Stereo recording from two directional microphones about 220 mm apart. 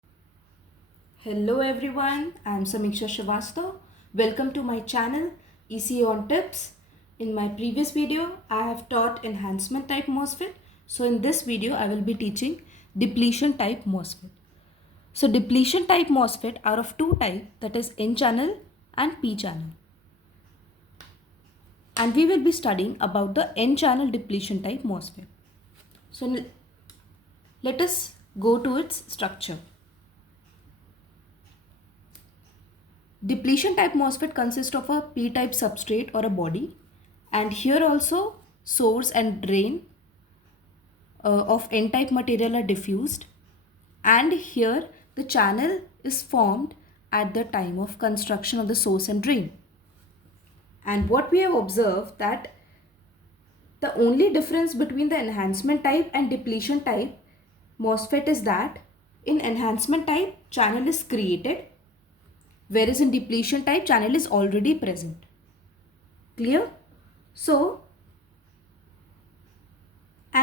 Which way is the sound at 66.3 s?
45° left (ahead or behind).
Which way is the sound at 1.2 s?
25° left (ahead or behind).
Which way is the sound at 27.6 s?
20° left (ahead or behind).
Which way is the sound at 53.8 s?
45° left (ahead or behind).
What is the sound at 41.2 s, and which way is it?
Speech, 40° left (ahead or behind).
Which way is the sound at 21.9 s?
20° left (ahead or behind).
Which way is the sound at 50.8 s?
40° left (ahead or behind).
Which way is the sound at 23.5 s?
30° left (ahead or behind).